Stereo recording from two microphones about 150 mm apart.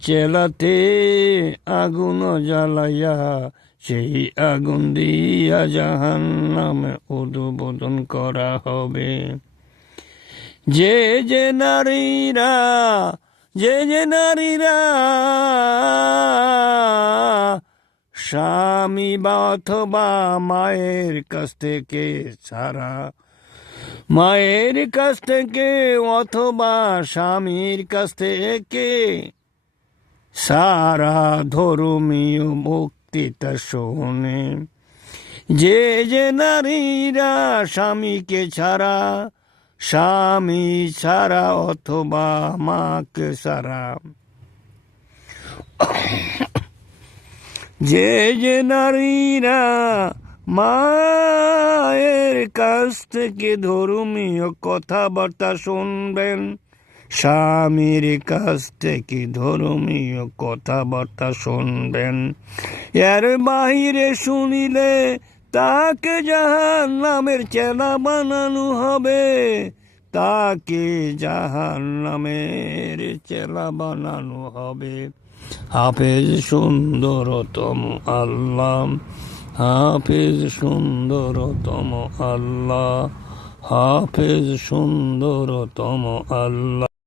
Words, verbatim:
চেলাতে আগুন জ্বালাইয়া সেই আগুন দিয়া জাহান্নামে উদ্বোধন করা হবে। যে যে নারীরা যে যে নারীরা স্বামী বা অথবা মায়ের কাছ থেকে ছাড়া মায়ের কাছ থেকে অথবা স্বামীর কাছ থেকে সারা ধর্মীয় বক্তৃতা শোনে, যে যে নারীরা স্বামীকে ছাড়া স্বামী ছাড়া অথবা মাকে ছাড়া যে যে নারীরা মায়ের কাছ থেকে ধর্মীয় কথাবার্তা শুনবেন, স্বামীর কাছ থেকে ধর্মীয় কথাবার্তা শুনবেন, এর বাহিরে শুনিলে তাকে জাহান্নামের চেলা বানানো হবে, তাকে জাহান্নামের চেলা বানানো হবে। হাফেজ সুন্দরতম আল্লাহ, হাফেজ সুন্দরতম আল্লাহ, হাফেজ সুন্দরতম আল্লাহ।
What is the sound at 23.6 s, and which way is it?
Speech, 30° left (ahead or behind).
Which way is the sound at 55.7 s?
10° left (ahead or behind).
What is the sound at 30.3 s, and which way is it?
Speech, 30° left (ahead or behind).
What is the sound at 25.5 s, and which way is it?
Mantra, 30° left (ahead or behind).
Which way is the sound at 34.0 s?
25° left (ahead or behind).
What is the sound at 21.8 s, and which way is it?
Mantra, 30° left (ahead or behind).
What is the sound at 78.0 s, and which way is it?
Mantra, 30° left (ahead or behind).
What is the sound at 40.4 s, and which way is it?
Mantra, 30° left (ahead or behind).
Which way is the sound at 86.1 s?
35° left (ahead or behind).